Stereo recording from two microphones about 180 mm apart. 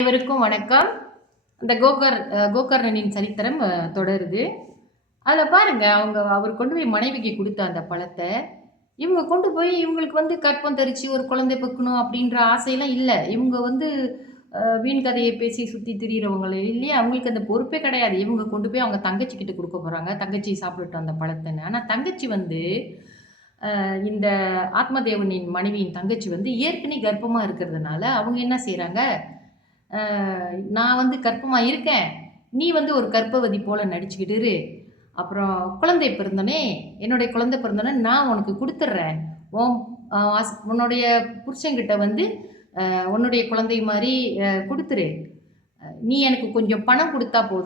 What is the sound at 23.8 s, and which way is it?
A woman's voice, 25° left (ahead or behind).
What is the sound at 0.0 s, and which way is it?
A woman's voice, 25° left (ahead or behind).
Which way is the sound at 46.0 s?
30° left (ahead or behind).